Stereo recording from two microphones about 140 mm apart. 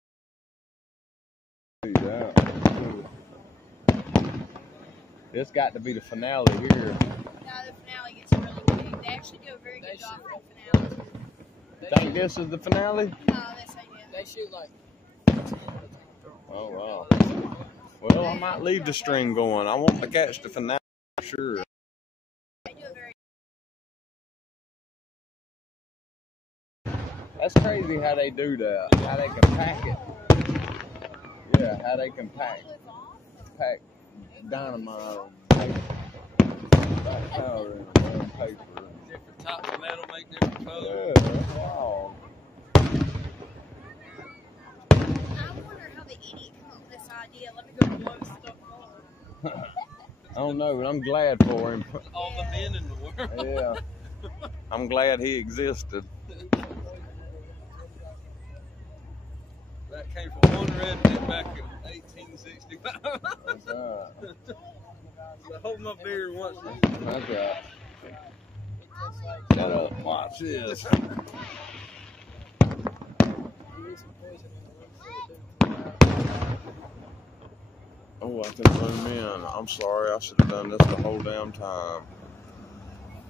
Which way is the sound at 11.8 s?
20° left (ahead or behind).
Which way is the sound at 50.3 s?
40° left (ahead or behind).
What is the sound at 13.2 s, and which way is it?
Speech, 10° left (ahead or behind).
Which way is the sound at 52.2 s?
Centre (ahead or behind).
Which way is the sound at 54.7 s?
30° left (ahead or behind).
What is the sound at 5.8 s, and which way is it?
Speech, 25° left (ahead or behind).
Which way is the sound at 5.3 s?
35° left (ahead or behind).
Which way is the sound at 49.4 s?
40° left (ahead or behind).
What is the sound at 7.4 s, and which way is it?
Fireworks, 10° left (ahead or behind).